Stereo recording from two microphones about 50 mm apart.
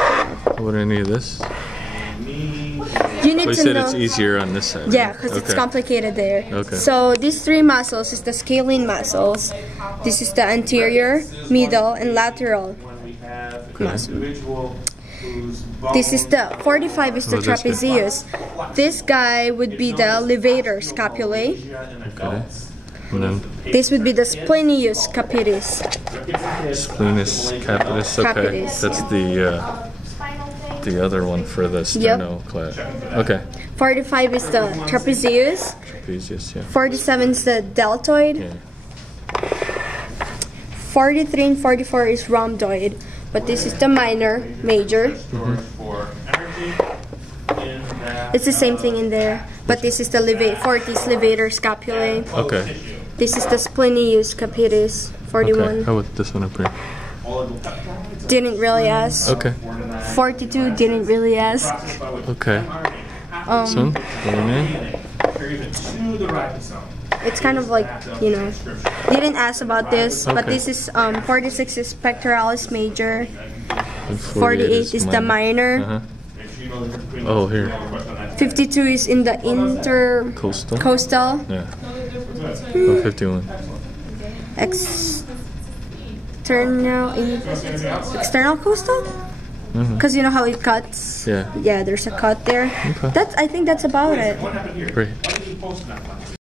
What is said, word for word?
What any of this? You need well, you to said know. It's easier on this side. Yeah, because right? okay. it's complicated there. Okay. So these three muscles is the scalene muscles. This is the anterior, middle, and lateral okay. muscle. This is the forty-five is the oh, trapezius. This guy would be the levator scapulae. Okay. And then this would be the splenius capitis. Splenius capitis. Okay. Capitis, That's yeah. the uh, the other one for the sternocleidomastoid. Yep. Okay. forty-five is the trapezius. Trapezius, yeah. forty-seven is the deltoid. Yeah. forty-three and forty-four is rhomboid. But this is the minor, major. Mm-hmm. It's the same thing in there. But this is the leva forty is levator scapulae. Okay. This is the splenius capitis, forty-one. Okay. How about this one up here? Didn't really ask. Okay. forty-two didn't really ask. Okay. Um, this one? It's kind of like, you know, didn't ask about this, okay. but this is um, forty-six is pectoralis major, forty-eight is, is the minor. Uh-huh. Oh, here. fifty-two is in the intercoastal. Coastal. Yeah. Oh, fifty-one. External, in, external coastal? Because mm-hmm. you know how it cuts? Yeah. Yeah, there's a cut there. Okay. That's, I think that's about it. Great.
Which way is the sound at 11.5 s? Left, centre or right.
Right.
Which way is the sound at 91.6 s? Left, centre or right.
Right.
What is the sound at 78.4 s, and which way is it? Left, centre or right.
A woman's voice, right.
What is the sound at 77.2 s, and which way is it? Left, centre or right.
Speech, centre.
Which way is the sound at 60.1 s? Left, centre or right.
Right.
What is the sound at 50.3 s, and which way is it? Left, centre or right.
A woman's voice, right.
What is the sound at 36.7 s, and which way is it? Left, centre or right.
A woman's voice, right.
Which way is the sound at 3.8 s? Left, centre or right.
Centre.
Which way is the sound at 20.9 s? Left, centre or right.
Right.